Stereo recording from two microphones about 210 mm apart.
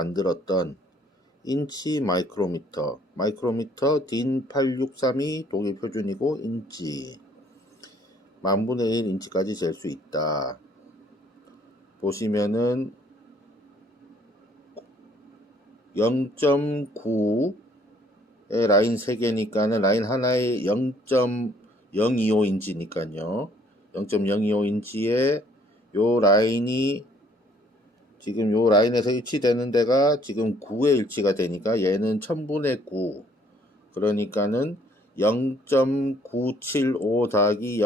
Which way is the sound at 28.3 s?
20° left (ahead or behind).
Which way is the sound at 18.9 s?
15° left (ahead or behind).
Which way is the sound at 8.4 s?
15° left (ahead or behind).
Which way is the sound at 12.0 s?
15° left (ahead or behind).